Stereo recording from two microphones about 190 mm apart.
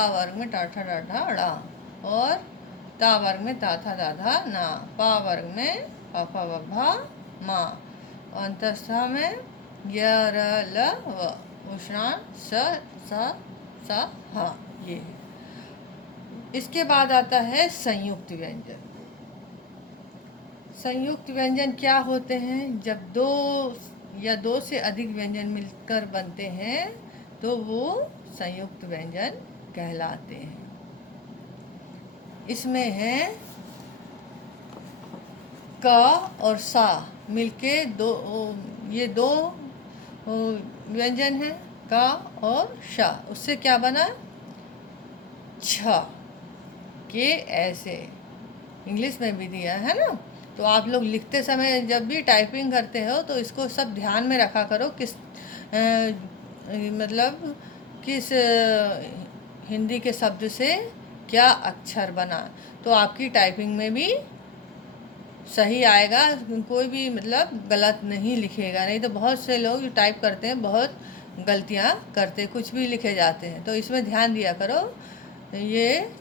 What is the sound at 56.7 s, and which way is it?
A woman's voice, 45° left (ahead or behind).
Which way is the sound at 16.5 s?
45° left (ahead or behind).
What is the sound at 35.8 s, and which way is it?
A woman's voice, 45° left (ahead or behind).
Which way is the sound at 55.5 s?
45° left (ahead or behind).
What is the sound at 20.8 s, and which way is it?
A woman's voice, 45° left (ahead or behind).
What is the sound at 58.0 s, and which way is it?
A woman's voice, 45° left (ahead or behind).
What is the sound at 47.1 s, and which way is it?
A woman's voice, 45° left (ahead or behind).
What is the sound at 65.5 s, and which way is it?
A woman's voice, 45° left (ahead or behind).